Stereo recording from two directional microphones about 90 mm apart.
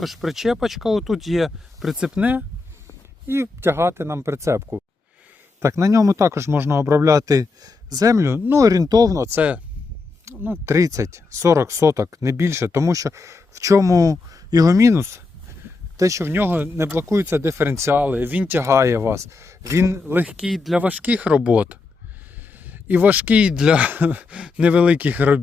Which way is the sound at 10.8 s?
35° right (ahead or behind).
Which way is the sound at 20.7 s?
15° right (ahead or behind).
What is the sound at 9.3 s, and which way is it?
Speech, 15° right (ahead or behind).